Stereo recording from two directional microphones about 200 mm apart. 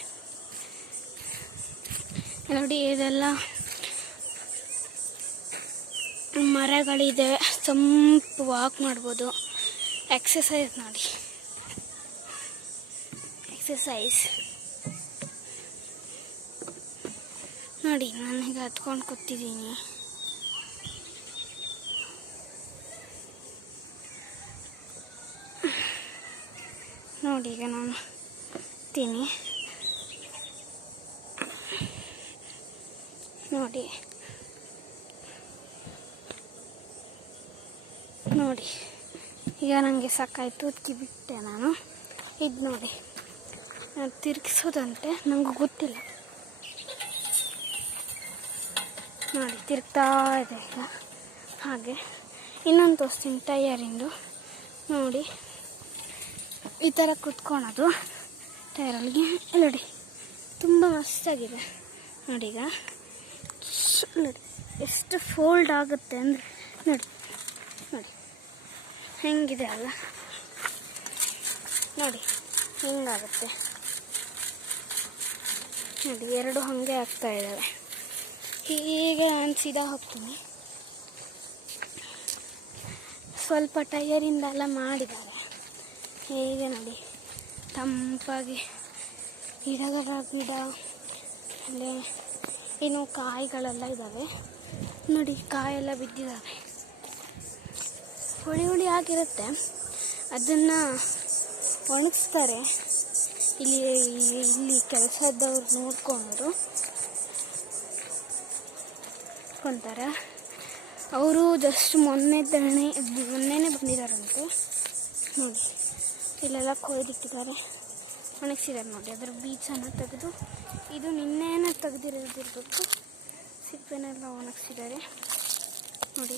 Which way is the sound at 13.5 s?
10° left (ahead or behind).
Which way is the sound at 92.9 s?
20° left (ahead or behind).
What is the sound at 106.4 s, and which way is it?
Speech, 10° left (ahead or behind).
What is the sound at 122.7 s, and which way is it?
Speech, 20° right (ahead or behind).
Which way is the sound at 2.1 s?
5° left (ahead or behind).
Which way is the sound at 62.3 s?
30° left (ahead or behind).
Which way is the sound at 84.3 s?
10° left (ahead or behind).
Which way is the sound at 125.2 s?
20° right (ahead or behind).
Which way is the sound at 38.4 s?
Centre (ahead or behind).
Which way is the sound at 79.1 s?
30° left (ahead or behind).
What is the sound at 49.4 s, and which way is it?
Speech, 5° left (ahead or behind).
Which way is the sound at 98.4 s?
5° right (ahead or behind).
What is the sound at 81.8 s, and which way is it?
Walk, 50° right (ahead or behind).